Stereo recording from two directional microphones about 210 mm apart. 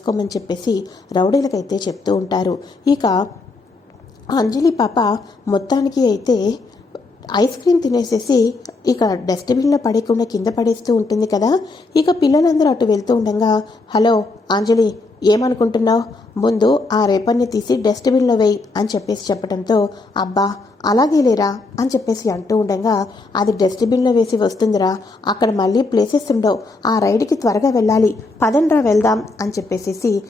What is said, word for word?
చేసుకోమని చెప్పేసి రౌడీలకైతే చెప్తూ ఉంటారు. ఇక అంజలి పాప మొత్తానికి అయితే ఐస్ క్రీమ్ తినేసేసి ఇక డస్ట్బిన్లో పడేయకుండా కింద పడేస్తూ ఉంటుంది కదా. ఇక పిల్లలందరూ అటు వెళ్తూ ఉండగా, హలో అంజలి ఏమనుకుంటున్నావు, ముందు ఆ రేపర్ని తీసి డస్ట్బిన్లో వేయి అని చెప్పేసి చెప్పడంతో, అబ్బా అలాగే లేరా అని చెప్పేసి అంటూ ఉండగా, అది డస్ట్బిన్లో వేసి వస్తుందిరా, అక్కడ మళ్ళీ ప్లేసెస్ ఉండవు, ఆ రైడ్కి త్వరగా వెళ్ళాలి, పదండ్రా వెళ్దాం అని చెప్పేసి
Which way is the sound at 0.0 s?
20° left (ahead or behind).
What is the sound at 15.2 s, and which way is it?
A woman's voice, 15° left (ahead or behind).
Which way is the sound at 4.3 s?
15° left (ahead or behind).